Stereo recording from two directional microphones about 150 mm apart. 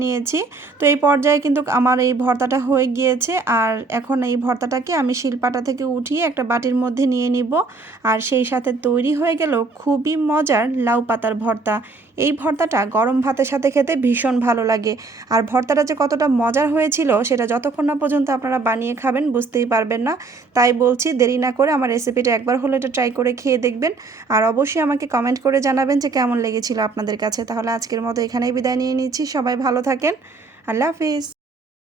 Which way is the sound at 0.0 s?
15° right (ahead or behind).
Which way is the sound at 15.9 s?
20° right (ahead or behind).